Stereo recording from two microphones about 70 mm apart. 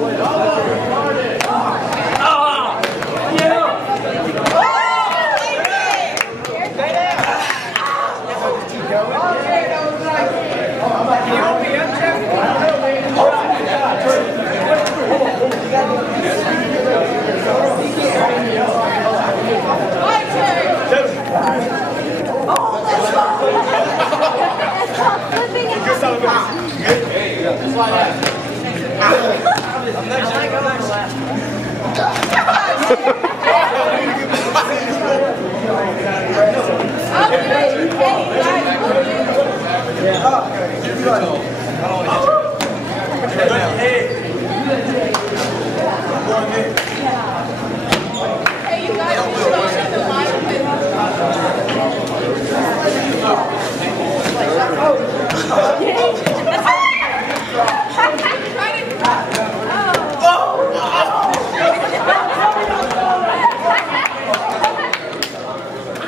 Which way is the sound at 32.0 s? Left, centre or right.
Centre.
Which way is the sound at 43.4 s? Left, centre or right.
Centre.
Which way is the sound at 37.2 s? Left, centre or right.
Centre.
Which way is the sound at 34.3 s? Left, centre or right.
Centre.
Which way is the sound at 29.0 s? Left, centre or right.
Right.